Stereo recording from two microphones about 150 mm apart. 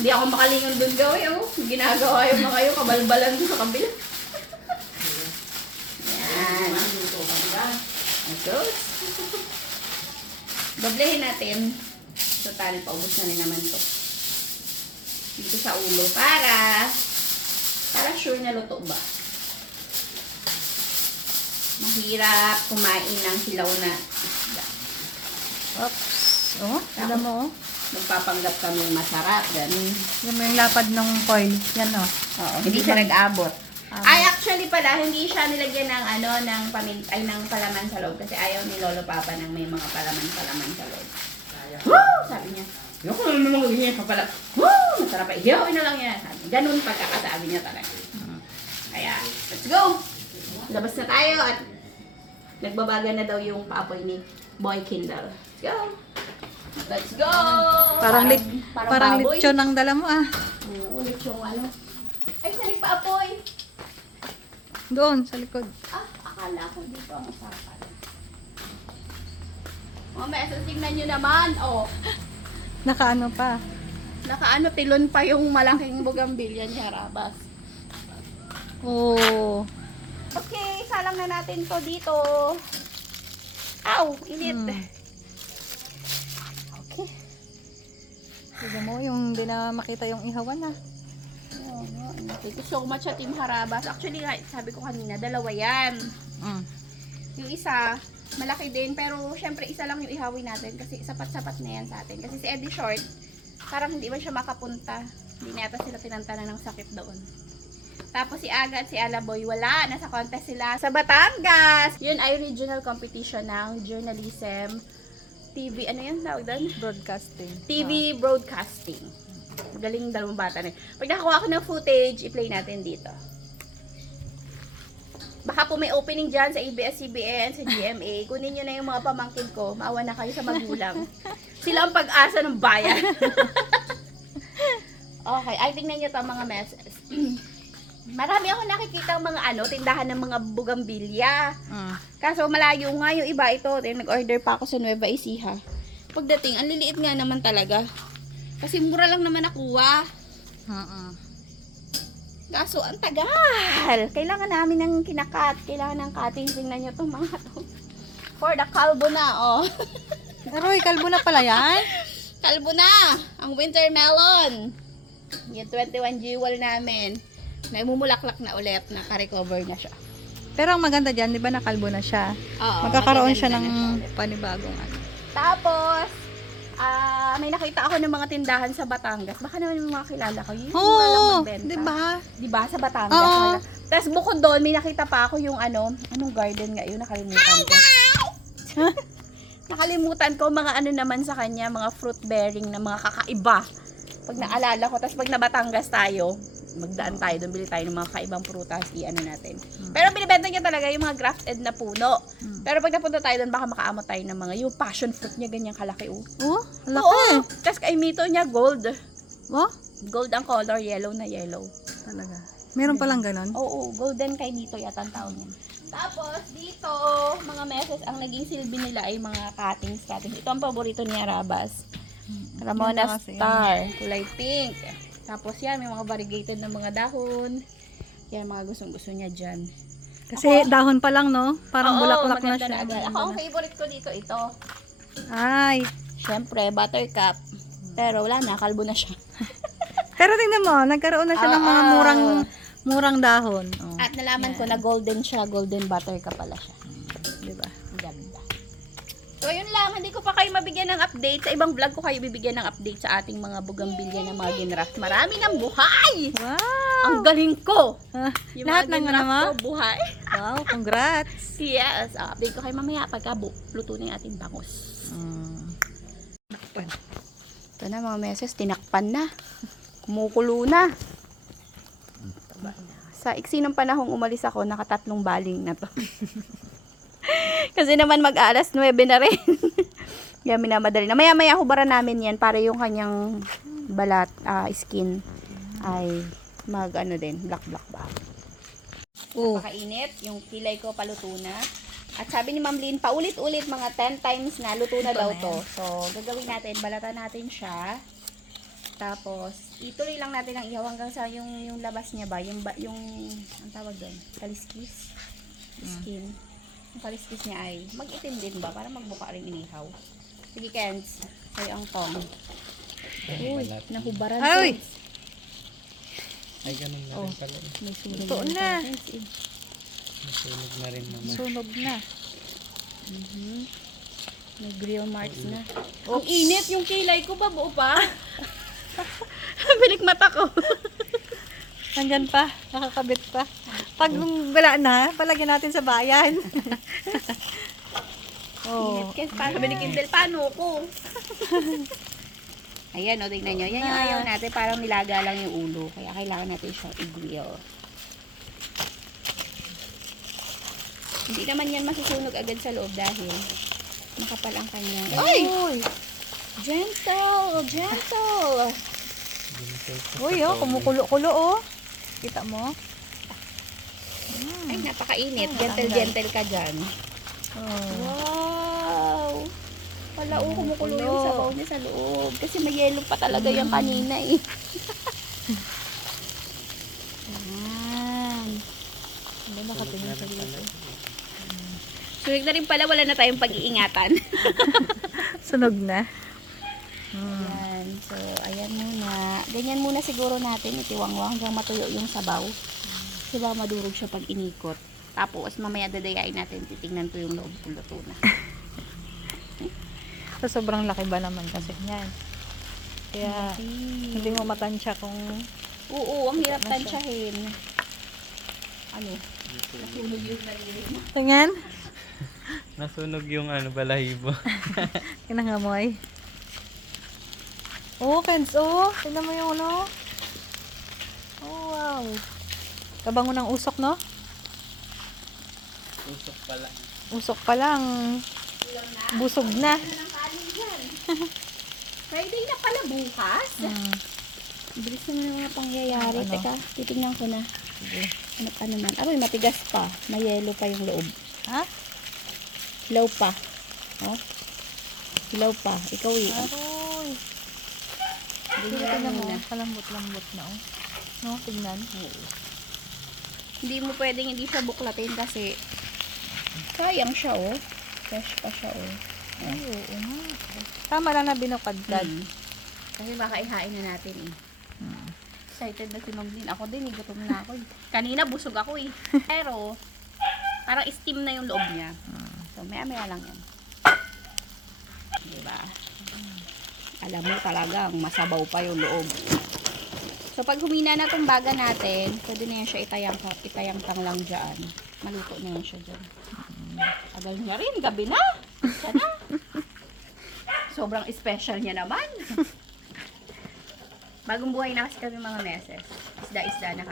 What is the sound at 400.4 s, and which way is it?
Speech, 5° right (ahead or behind).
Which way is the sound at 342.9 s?
25° right (ahead or behind).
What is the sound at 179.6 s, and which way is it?
A woman's voice, 20° right (ahead or behind).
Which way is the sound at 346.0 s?
35° right (ahead or behind).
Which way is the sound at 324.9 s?
80° left.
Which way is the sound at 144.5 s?
30° left (ahead or behind).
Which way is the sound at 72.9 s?
15° left (ahead or behind).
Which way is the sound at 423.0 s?
10° left (ahead or behind).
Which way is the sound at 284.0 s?
15° right (ahead or behind).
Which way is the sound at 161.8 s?
70° left (ahead or behind).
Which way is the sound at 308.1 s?
30° right (ahead or behind).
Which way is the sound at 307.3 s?
40° right (ahead or behind).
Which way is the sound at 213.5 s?
20° right (ahead or behind).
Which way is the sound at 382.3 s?
10° right (ahead or behind).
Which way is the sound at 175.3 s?
15° right (ahead or behind).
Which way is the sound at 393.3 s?
20° right (ahead or behind).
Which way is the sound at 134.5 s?
10° left (ahead or behind).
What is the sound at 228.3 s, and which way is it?
A woman's voice, 60° right (ahead or behind).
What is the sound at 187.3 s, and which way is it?
A child's voice, 90° left.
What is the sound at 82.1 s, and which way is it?
A woman's voice, 15° left (ahead or behind).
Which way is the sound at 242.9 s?
Centre (ahead or behind).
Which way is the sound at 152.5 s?
75° left (ahead or behind).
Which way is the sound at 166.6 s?
70° left (ahead or behind).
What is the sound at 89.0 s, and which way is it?
Speech, 20° left (ahead or behind).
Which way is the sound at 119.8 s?
10° right (ahead or behind).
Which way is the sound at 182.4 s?
25° right (ahead or behind).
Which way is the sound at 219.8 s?
Centre (ahead or behind).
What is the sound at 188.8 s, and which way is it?
Speech, 25° left (ahead or behind).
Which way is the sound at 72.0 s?
25° left (ahead or behind).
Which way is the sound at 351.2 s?
25° right (ahead or behind).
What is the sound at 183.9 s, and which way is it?
A woman's voice, 25° right (ahead or behind).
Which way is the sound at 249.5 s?
20° right (ahead or behind).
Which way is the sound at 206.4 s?
25° left (ahead or behind).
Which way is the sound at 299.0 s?
15° right (ahead or behind).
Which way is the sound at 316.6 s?
60° right (ahead or behind).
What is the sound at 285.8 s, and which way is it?
Speech, 10° right (ahead or behind).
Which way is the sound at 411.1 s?
35° right (ahead or behind).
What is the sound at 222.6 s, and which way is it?
A woman's voice, 25° right (ahead or behind).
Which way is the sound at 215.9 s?
25° right (ahead or behind).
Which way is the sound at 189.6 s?
30° left (ahead or behind).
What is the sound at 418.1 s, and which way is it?
Speech, 25° left (ahead or behind).